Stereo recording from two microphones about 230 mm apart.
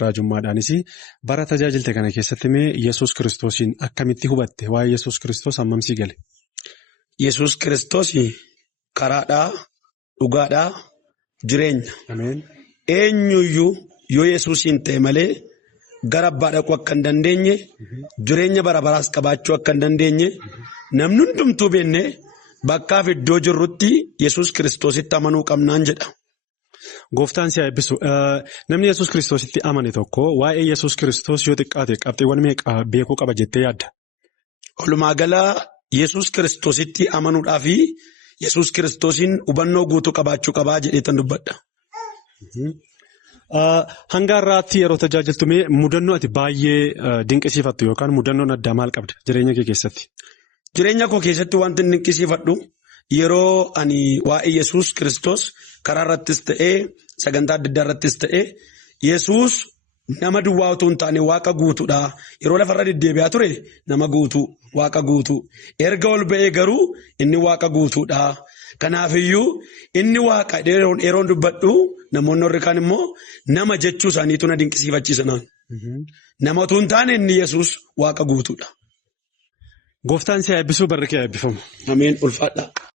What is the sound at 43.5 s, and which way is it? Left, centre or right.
A man's voice, left.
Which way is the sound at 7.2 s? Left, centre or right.
Left.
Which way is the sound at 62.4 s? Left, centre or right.
Left.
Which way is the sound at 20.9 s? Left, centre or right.
Left.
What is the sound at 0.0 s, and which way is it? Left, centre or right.
A man's voice, left.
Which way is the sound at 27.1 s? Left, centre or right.
Left.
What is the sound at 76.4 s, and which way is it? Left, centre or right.
A man's voice, left.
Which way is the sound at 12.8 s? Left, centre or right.
Left.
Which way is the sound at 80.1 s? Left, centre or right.
Left.